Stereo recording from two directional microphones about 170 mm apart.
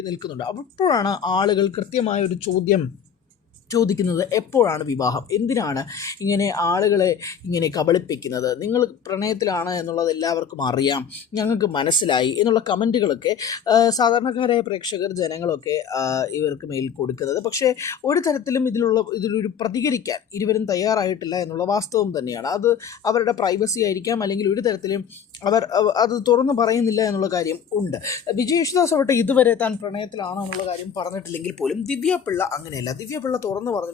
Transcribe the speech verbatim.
നിൽക്കുന്നുണ്ട്. അപ്പോഴാണ് ആളുകൾ കൃത്യമായ ഒരു ചോദ്യം ചോദിക്കുന്നത്, എപ്പോഴാണ് വിവാഹം? എന്തിനാണ് ഇങ്ങനെ ആളുകളെ ഇങ്ങനെ കബളിപ്പിക്കുന്നത്? നിങ്ങൾ പ്രണയത്തിലാണ് എന്നുള്ളത് എല്ലാവർക്കും അറിയാം, ഞങ്ങൾക്ക് മനസ്സിലായി എന്നുള്ള കമൻറ്റുകളൊക്കെ സാധാരണക്കാരായ പ്രേക്ഷകർ ജനങ്ങളൊക്കെ ഇവർക്ക് മേൽ കൊടുക്കുന്നത്. പക്ഷേ ഒരു തരത്തിലും ഇതിലുള്ള ഇതിലൊരു പ്രതികരിക്കാൻ ഇരുവരും തയ്യാറായിട്ടില്ല എന്നുള്ള വാസ്തവം തന്നെയാണ്. അത് അവരുടെ പ്രൈവസി ആയിരിക്കാം, അല്ലെങ്കിൽ ഒരു തരത്തിലും അവർ അത് തുറന്നു പറയുന്നില്ല എന്നുള്ള കാര്യം ഉണ്ട്. വിജയ് യേശുദാസ് ആവട്ടെ ഇതുവരെ താൻ പ്രണയത്തിലാണോ എന്നുള്ള കാര്യം പറഞ്ഞിട്ടില്ലെങ്കിൽ പോലും ദിവ്യ പിള്ള അങ്ങനെയല്ല. ദിവ്യ പിള്ള തുറന്നു പറഞ്ഞു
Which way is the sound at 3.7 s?
20° left (ahead or behind).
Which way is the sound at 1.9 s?
40° left (ahead or behind).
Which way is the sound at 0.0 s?
25° left (ahead or behind).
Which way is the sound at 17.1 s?
20° left (ahead or behind).